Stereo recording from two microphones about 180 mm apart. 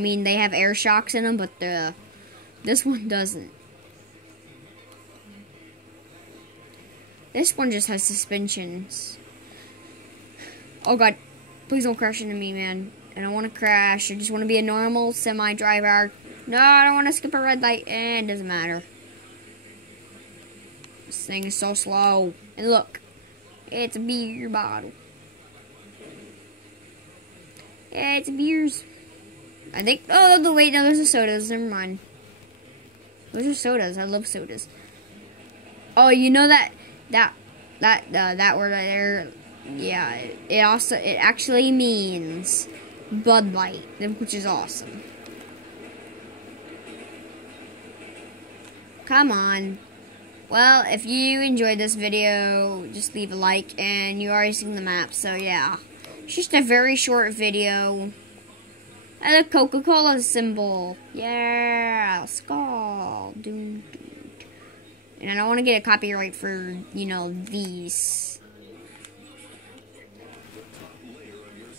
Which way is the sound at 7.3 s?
60° right (ahead or behind).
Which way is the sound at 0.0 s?
60° right (ahead or behind).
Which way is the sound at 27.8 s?
60° right (ahead or behind).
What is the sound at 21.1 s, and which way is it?
A woman's voice, 60° right (ahead or behind).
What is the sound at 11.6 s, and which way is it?
A woman's voice, 60° right (ahead or behind).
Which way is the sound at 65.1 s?
55° right (ahead or behind).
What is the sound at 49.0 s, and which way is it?
Speech, 55° right (ahead or behind).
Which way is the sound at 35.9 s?
60° right (ahead or behind).